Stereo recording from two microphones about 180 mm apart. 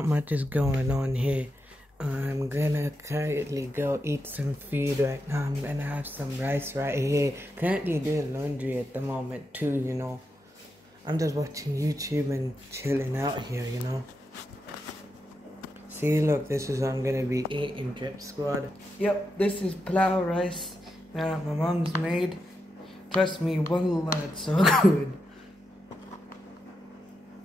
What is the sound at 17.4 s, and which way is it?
Speech, 30° right (ahead or behind).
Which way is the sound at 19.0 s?
5° left (ahead or behind).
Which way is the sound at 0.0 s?
10° right (ahead or behind).